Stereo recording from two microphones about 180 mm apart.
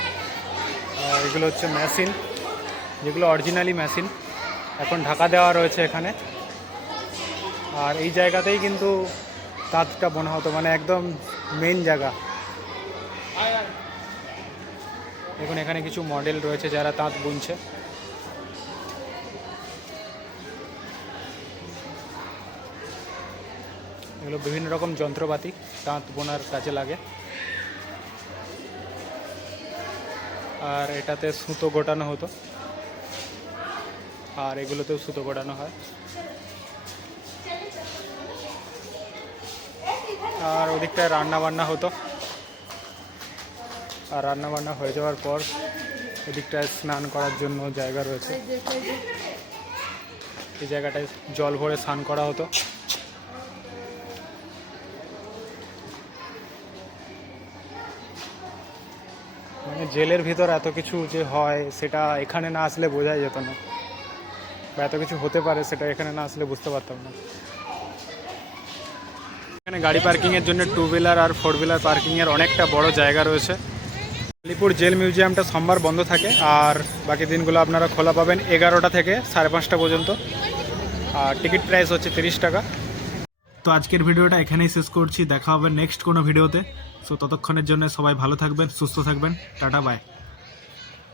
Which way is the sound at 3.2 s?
5° left (ahead or behind).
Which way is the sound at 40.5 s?
Centre (ahead or behind).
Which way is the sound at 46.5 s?
15° left (ahead or behind).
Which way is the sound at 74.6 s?
Centre (ahead or behind).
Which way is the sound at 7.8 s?
10° left (ahead or behind).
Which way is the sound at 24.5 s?
5° right (ahead or behind).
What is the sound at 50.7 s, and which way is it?
Speech, 5° left (ahead or behind).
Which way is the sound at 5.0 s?
5° left (ahead or behind).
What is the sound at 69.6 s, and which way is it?
Speech, 5° right (ahead or behind).